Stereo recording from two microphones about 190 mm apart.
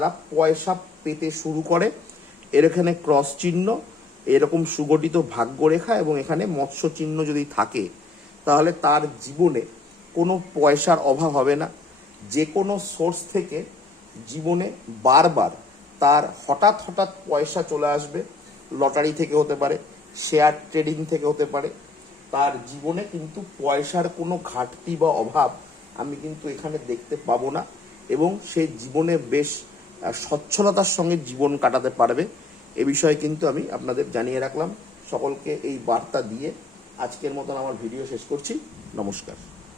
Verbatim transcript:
পয়সা পেতে শুরু করে। এর এখানে ক্রস চিহ্ন, এরকম সুগঠিত ভাগ্যরেখা এবং এখানে মৎস্য চিহ্ন যদি থাকে তাহলে তার জীবনে কোনো পয়সার অভাব হবে না। যে কোনো সোর্স থেকে জীবনে বারবার তার হঠাৎ হঠাৎ পয়সা চলে আসবে। লটারি থেকে হতে পারে, শেয়ার ট্রেডিং থেকে হতে পারে। তার জীবনে কিন্তু পয়সার কোনো ঘাটতি বা অভাব আমি কিন্তু এখানে দেখতে পাবো না এবং সে জীবনে বেশ সচ্ছলতার সঙ্গে জীবন কাটাতে পারবে। এ বিষয়ে কিন্তু আমি আপনাদের জানিয়ে রাখলাম। সকলকে এই বার্তা দিয়ে আজকের মতন আমার ভিডিও শেষ করছি। নমস্কার।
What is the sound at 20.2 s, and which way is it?
Speech, 15° right (ahead or behind).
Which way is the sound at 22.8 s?
15° right (ahead or behind).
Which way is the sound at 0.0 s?
10° right (ahead or behind).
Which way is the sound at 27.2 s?
15° right (ahead or behind).